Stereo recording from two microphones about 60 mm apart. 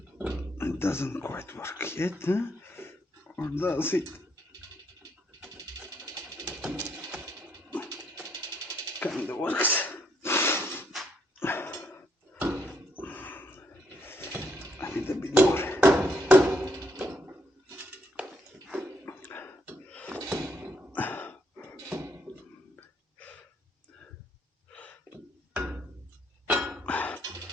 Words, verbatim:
It doesn't quite work yet, huh? Or does it? Kinda works. I need a bit more.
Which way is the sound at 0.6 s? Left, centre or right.
Left.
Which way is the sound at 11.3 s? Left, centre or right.
Left.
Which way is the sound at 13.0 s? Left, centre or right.
Left.